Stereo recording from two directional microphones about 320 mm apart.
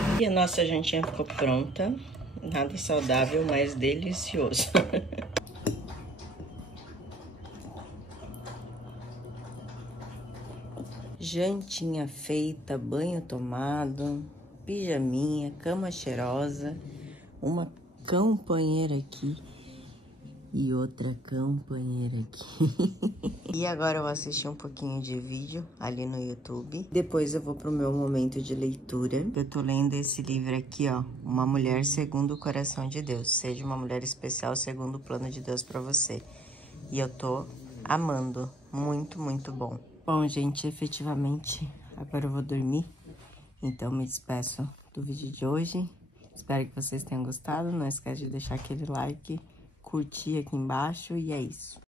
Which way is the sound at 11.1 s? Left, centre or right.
Centre.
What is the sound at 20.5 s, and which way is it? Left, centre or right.
Speech, centre.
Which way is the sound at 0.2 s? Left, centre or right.
Centre.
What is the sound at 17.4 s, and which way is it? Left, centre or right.
Speech, centre.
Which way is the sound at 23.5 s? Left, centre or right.
Centre.